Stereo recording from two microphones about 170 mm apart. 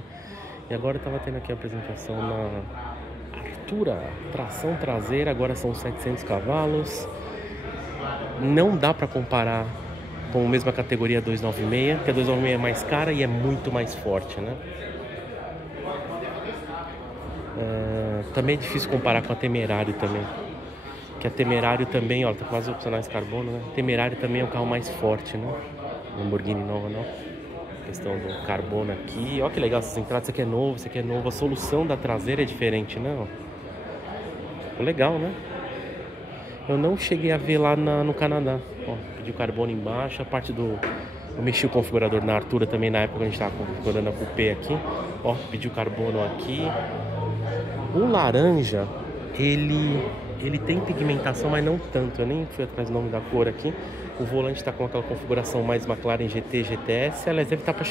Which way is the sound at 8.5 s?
15° right (ahead or behind).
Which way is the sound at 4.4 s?
10° right (ahead or behind).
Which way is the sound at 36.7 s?
15° right (ahead or behind).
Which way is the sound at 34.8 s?
10° right (ahead or behind).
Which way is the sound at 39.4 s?
5° right (ahead or behind).